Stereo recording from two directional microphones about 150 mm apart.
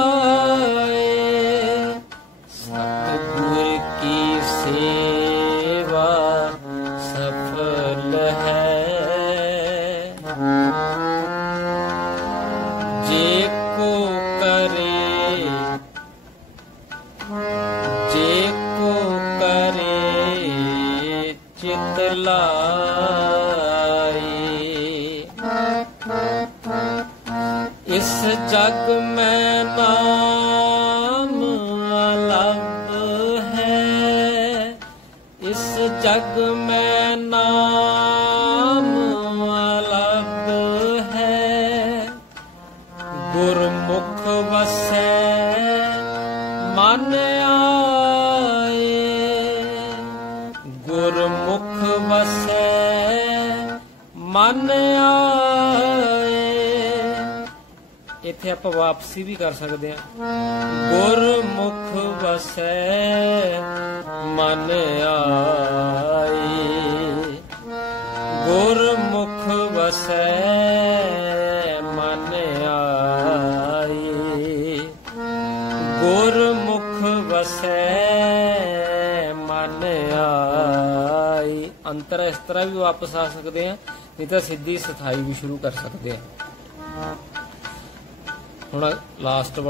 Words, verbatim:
सतगुर की सेवा सफल है, जे को करे जे को करे चित लाई। इस जग में नाम अलग है, इस जग में नाम अलग है। गुरमुख वसै मन आए, गुरमुख वसै मन आए। इत्थे आपां वापसी भी कर सकते हैं। गुरमुख वसै मन आए, गुरमुख वसै मन आए, गुरमुख वसै मन आए। अंतर इस तरह भी वापस आ सकते हैं, नहीं तो सीधी सथाई भी शुरू कर सकते हैं। ਹੁਣ ਲਾਸਟ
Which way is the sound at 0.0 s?
35° left (ahead or behind).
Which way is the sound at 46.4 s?
30° left (ahead or behind).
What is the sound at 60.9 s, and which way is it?
Music, 50° left (ahead or behind).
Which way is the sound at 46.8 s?
40° left (ahead or behind).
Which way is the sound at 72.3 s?
45° left (ahead or behind).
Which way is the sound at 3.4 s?
40° left (ahead or behind).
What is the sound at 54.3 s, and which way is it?
Mantra, 35° left (ahead or behind).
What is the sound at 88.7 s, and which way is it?
Speech, 45° left (ahead or behind).